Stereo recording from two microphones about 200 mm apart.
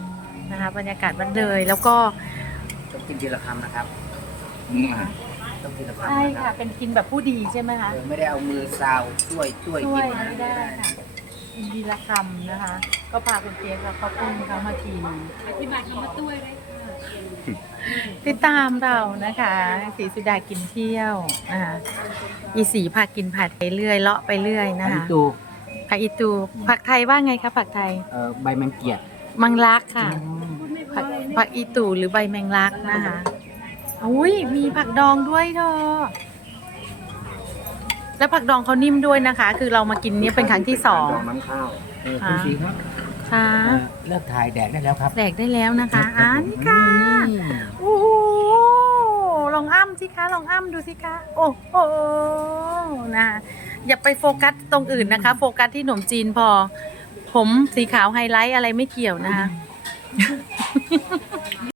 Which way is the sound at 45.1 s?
20° left (ahead or behind).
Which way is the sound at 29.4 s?
20° left (ahead or behind).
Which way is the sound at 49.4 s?
15° left (ahead or behind).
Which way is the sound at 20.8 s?
5° left (ahead or behind).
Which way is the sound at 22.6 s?
5° left (ahead or behind).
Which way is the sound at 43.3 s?
25° left (ahead or behind).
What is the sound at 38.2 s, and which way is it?
Speech, centre (ahead or behind).